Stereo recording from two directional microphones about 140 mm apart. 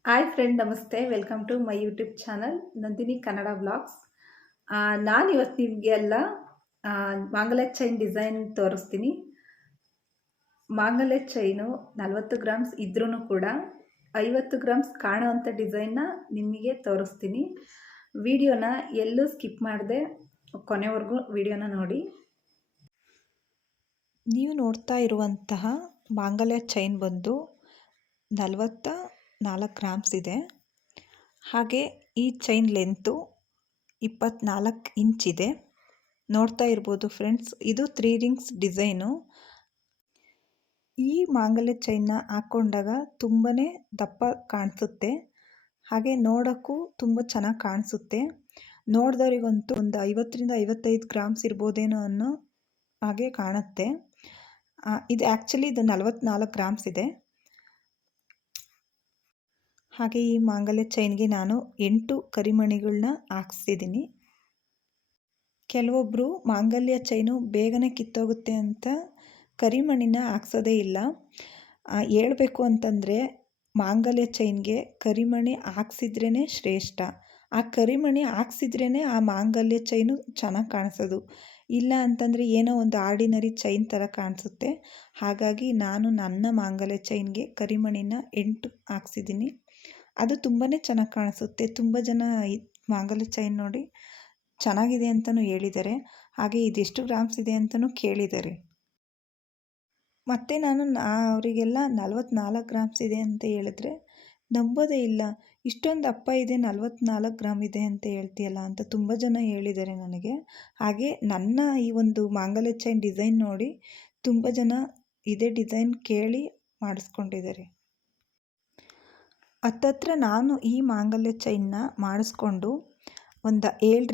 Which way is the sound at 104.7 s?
35° left (ahead or behind).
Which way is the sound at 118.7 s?
40° left (ahead or behind).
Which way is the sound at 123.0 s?
40° left (ahead or behind).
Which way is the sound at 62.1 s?
35° left (ahead or behind).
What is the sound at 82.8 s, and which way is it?
A woman's voice, 40° left (ahead or behind).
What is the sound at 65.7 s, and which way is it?
Speech, 40° left (ahead or behind).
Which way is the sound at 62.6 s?
40° left (ahead or behind).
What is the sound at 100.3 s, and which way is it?
A woman's voice, 35° left (ahead or behind).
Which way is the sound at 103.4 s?
35° left (ahead or behind).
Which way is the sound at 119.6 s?
40° left (ahead or behind).